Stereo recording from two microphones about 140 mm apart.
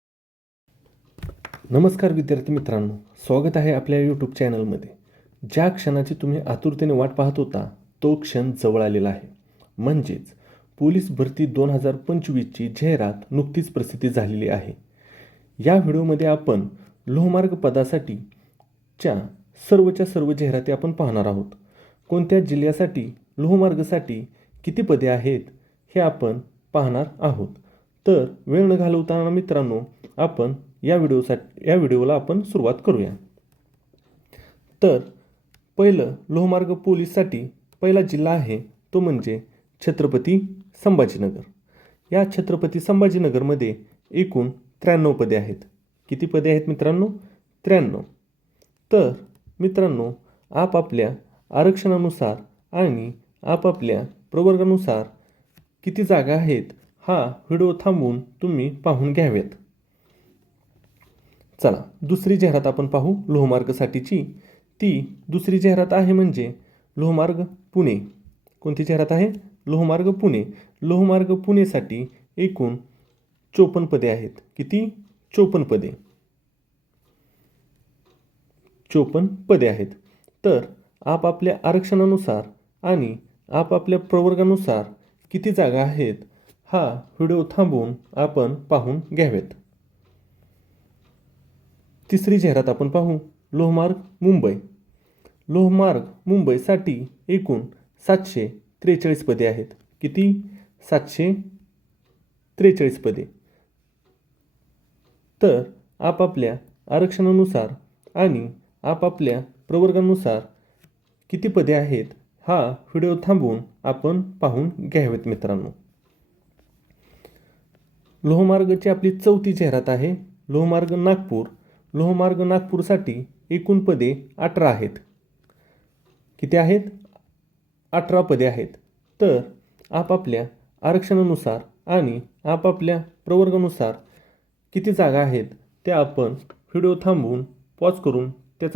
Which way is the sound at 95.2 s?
20° right (ahead or behind).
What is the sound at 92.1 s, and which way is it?
Speech, 25° right (ahead or behind).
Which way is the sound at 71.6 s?
20° right (ahead or behind).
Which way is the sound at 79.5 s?
20° right (ahead or behind).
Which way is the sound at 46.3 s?
20° right (ahead or behind).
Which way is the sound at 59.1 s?
20° right (ahead or behind).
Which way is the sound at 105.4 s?
20° right (ahead or behind).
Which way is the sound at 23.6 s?
15° right (ahead or behind).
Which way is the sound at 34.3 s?
20° right (ahead or behind).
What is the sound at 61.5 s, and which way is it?
A man's voice, 20° right (ahead or behind).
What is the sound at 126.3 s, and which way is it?
Speech, 25° right (ahead or behind).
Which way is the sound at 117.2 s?
25° right (ahead or behind).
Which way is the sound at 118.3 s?
25° right (ahead or behind).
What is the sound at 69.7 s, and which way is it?
A man's voice, 50° right (ahead or behind).